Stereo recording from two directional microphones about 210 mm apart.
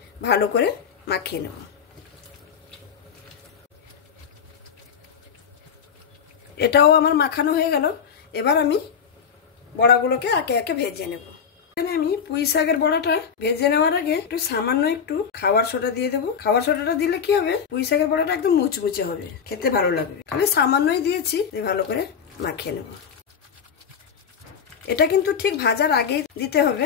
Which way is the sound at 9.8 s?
50° left (ahead or behind).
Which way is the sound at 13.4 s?
50° left (ahead or behind).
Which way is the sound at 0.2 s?
50° left (ahead or behind).